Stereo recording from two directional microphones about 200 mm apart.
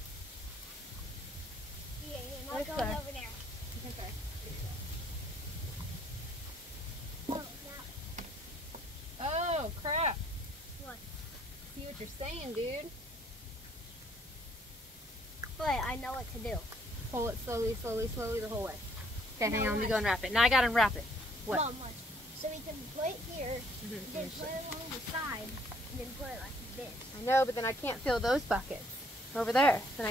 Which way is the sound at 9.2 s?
30° right (ahead or behind).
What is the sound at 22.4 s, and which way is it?
Speech, 35° right (ahead or behind).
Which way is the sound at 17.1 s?
15° right (ahead or behind).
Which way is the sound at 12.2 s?
35° right (ahead or behind).